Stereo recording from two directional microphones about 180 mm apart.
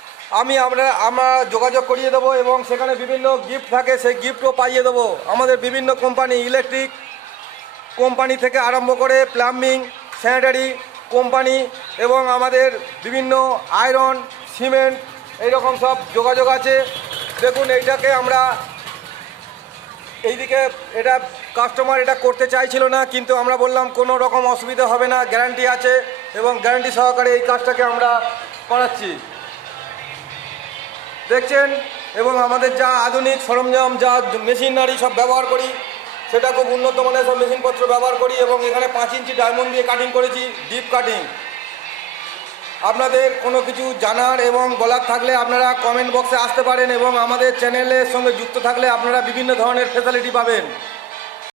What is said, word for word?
আমি আমরা আমরা যোগাযোগ করিয়ে দেবো এবং সেখানে বিভিন্ন গিফট থাকে, সেই গিফটও পাইয়ে দেবো। আমাদের বিভিন্ন কোম্পানি, ইলেকট্রিক কোম্পানি থেকে আরম্ভ করে প্লাম্বিং, স্যানিটারি কোম্পানি এবং আমাদের বিভিন্ন আয়রন, সিমেন্ট এইরকম সব যোগাযোগ আছে। দেখুন এইটাকে আমরা এইদিকে এটা কাস্টমার এটা করতে চাইছিল না, কিন্তু আমরা বললাম কোনো রকম অসুবিধা হবে না, গ্যারান্টি আছে এবং গ্যারান্টি সহকারে এই কাজটাকে আমরা করাচ্ছি দেখছেন। এবং আমাদের যা আধুনিক সরঞ্জাম, যা মেশিনারি সব ব্যবহার করি সেটা খুব উন্নত মানের সব মেশিনপত্র ব্যবহার করি এবং এখানে পাঁচ ইঞ্চি ডায়মন্ড দিয়ে কাটিং করেছি, ডিপ কাটিং। আপনাদের কোনো কিছু জানার এবং বলার থাকলে আপনারা কমেন্ট বক্সে আসতে পারেন এবং আমাদের চ্যানেলের সঙ্গে যুক্ত থাকলে আপনারা বিভিন্ন ধরনের ফ্যাসিলিটি পাবেন।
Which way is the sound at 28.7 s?
5° left (ahead or behind).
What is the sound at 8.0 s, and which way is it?
A man's voice, 10° right (ahead or behind).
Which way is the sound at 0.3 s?
20° right (ahead or behind).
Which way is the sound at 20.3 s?
10° right (ahead or behind).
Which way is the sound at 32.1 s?
15° right (ahead or behind).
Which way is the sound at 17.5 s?
15° right (ahead or behind).